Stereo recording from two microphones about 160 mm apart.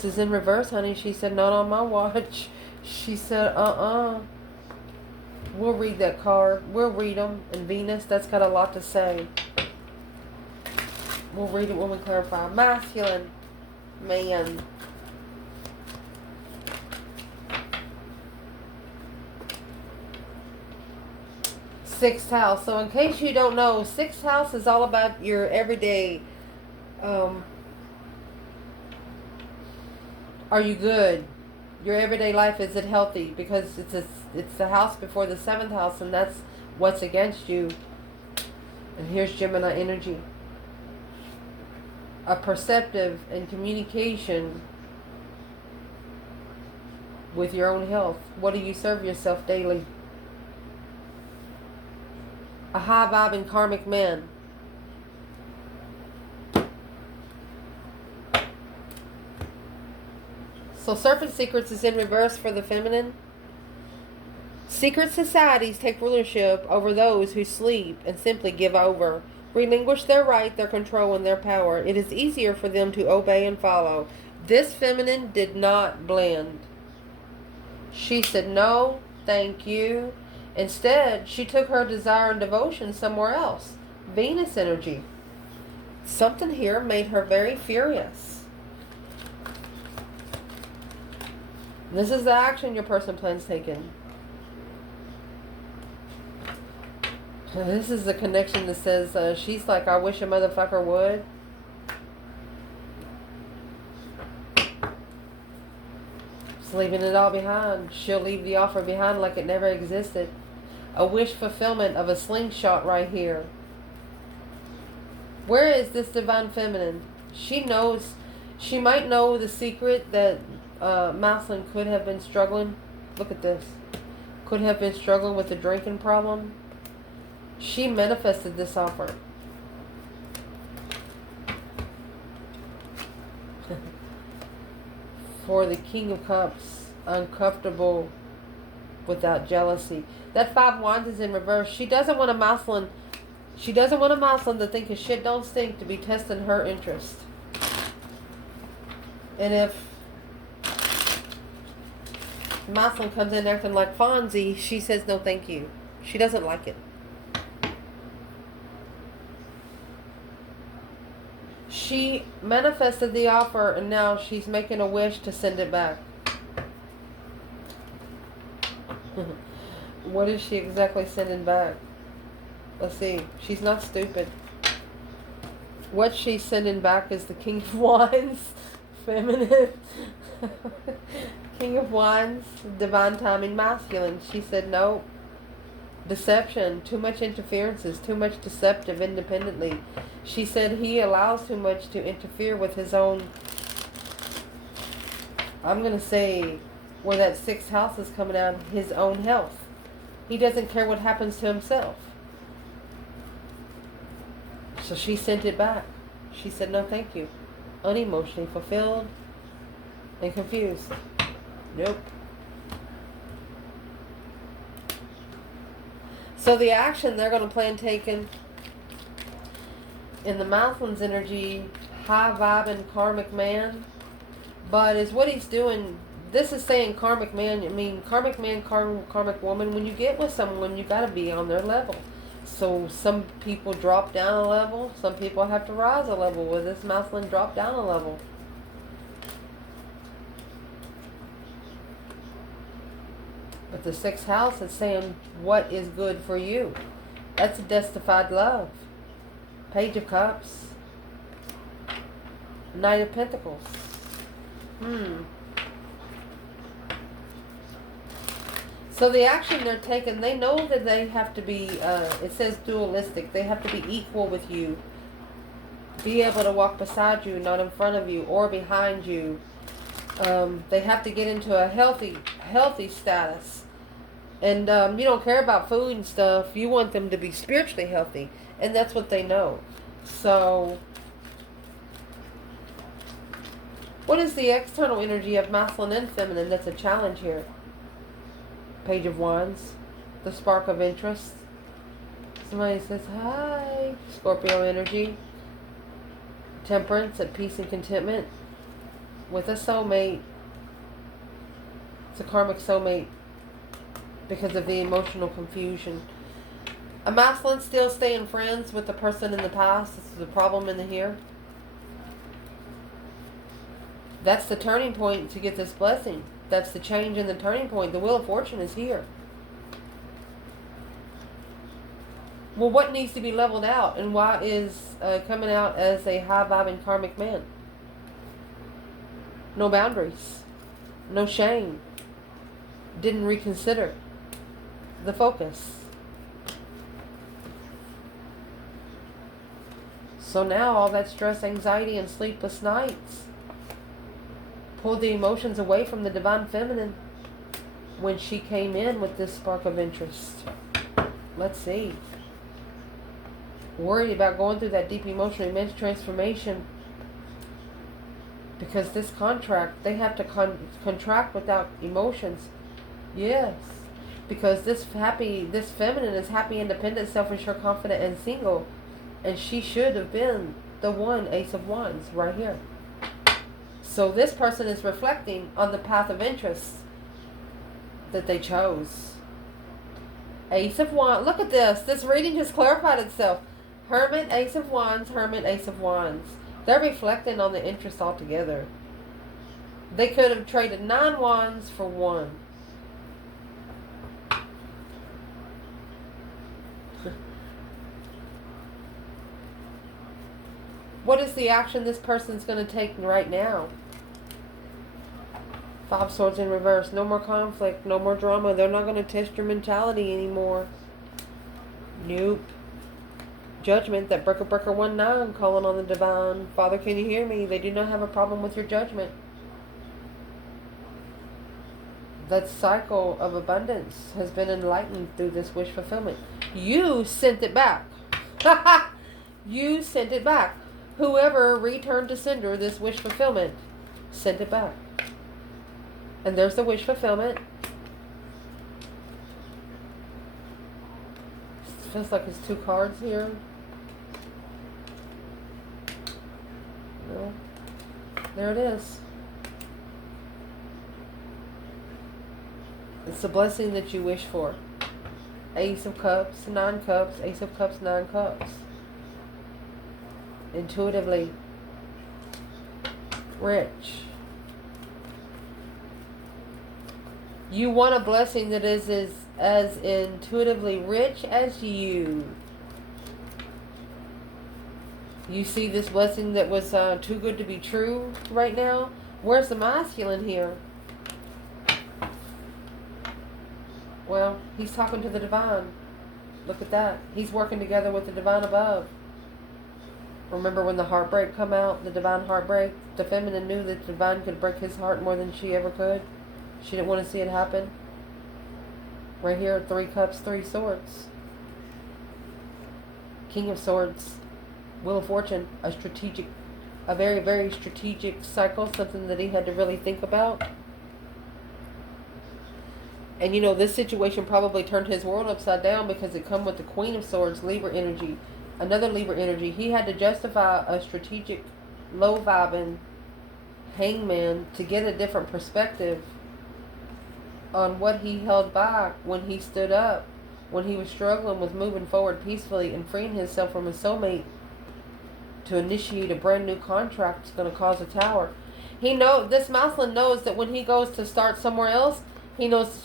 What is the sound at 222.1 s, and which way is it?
A woman's voice, 35° right (ahead or behind).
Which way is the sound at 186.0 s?
35° right (ahead or behind).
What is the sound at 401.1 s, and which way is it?
A man's voice, 35° right (ahead or behind).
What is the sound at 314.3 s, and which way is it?
Speech, 35° right (ahead or behind).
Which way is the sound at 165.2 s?
35° right (ahead or behind).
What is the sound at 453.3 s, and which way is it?
Speech, 35° right (ahead or behind).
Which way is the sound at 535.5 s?
30° right (ahead or behind).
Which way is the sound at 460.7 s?
30° right (ahead or behind).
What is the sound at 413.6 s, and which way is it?
A woman's voice, 40° right (ahead or behind).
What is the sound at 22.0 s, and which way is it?
Speech, 25° right (ahead or behind).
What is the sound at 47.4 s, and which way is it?
A woman's voice, 30° right (ahead or behind).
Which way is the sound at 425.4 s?
30° right (ahead or behind).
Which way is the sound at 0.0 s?
30° right (ahead or behind).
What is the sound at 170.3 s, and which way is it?
A woman's voice, 35° right (ahead or behind).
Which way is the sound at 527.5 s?
30° right (ahead or behind).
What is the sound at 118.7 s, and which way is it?
Speech, 35° right (ahead or behind).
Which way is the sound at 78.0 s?
25° right (ahead or behind).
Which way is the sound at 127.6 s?
30° right (ahead or behind).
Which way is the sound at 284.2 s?
35° right (ahead or behind).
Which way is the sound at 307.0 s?
40° right (ahead or behind).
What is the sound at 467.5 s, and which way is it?
Speech, 35° right (ahead or behind).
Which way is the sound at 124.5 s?
30° right (ahead or behind).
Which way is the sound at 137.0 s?
30° right (ahead or behind).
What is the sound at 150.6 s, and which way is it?
Shuffling cards, 25° right (ahead or behind).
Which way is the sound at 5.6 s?
30° right (ahead or behind).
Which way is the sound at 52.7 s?
30° right (ahead or behind).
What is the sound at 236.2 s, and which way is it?
Speech, 35° right (ahead or behind).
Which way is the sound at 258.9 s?
35° right (ahead or behind).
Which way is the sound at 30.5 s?
30° right (ahead or behind).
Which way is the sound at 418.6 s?
30° right (ahead or behind).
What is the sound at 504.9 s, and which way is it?
A woman's voice, 30° right (ahead or behind).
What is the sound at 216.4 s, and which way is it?
A woman's voice, 45° right (ahead or behind).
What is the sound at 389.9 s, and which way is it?
A woman's voice, 35° right (ahead or behind).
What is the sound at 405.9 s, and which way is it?
A woman's voice, 35° right (ahead or behind).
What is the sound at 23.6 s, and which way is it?
Speech, 30° right (ahead or behind).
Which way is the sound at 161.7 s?
35° right (ahead or behind).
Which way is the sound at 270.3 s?
35° right (ahead or behind).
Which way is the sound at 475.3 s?
30° right (ahead or behind).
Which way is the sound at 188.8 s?
35° right (ahead or behind).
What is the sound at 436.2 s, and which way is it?
A woman's voice, 30° right (ahead or behind).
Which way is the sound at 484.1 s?
35° right (ahead or behind).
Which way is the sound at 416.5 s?
45° right (ahead or behind).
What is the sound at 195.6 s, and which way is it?
A woman's voice, 35° right (ahead or behind).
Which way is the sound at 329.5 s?
35° right (ahead or behind).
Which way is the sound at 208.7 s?
35° right (ahead or behind).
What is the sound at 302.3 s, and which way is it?
A woman's voice, 30° right (ahead or behind).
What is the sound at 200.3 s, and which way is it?
A woman's voice, 35° right (ahead or behind).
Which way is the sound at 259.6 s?
35° right (ahead or behind).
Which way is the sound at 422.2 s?
30° right (ahead or behind).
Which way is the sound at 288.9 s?
30° right (ahead or behind).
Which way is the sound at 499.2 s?
30° right (ahead or behind).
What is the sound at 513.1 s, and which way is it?
A woman's voice, 50° right (ahead or behind).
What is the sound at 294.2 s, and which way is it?
A woman's voice, 30° right (ahead or behind).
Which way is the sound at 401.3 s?
35° right (ahead or behind).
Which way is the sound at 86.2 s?
50° right (ahead or behind).